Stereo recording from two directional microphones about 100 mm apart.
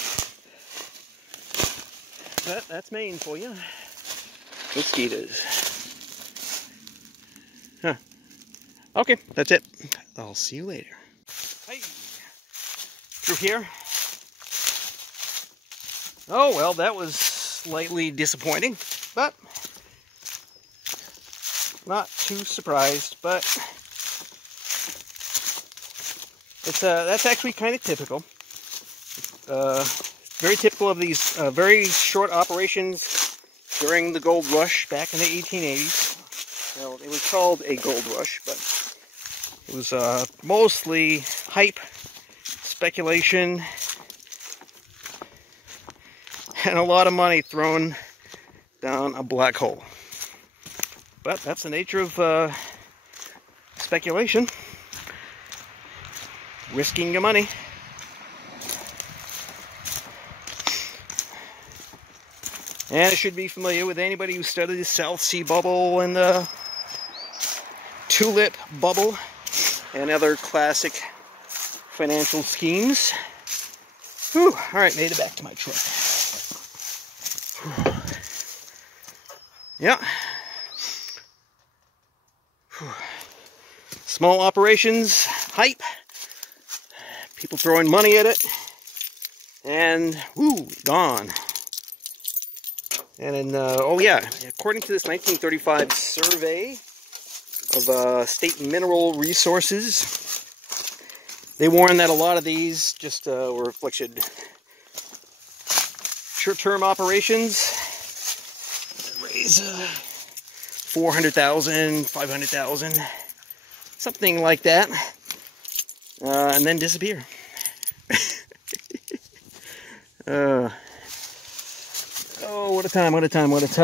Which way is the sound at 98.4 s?
5° right (ahead or behind).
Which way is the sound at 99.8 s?
15° right (ahead or behind).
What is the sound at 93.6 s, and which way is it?
Speech, 20° right (ahead or behind).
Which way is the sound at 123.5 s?
35° left (ahead or behind).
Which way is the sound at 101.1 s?
25° right (ahead or behind).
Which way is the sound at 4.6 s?
20° right (ahead or behind).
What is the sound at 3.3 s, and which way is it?
Speech, 10° right (ahead or behind).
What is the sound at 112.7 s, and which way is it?
Speech, 20° right (ahead or behind).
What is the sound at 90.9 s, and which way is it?
Speech, 5° right (ahead or behind).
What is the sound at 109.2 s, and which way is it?
Speech, 75° right (ahead or behind).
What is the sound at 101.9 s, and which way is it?
Speech, 35° right (ahead or behind).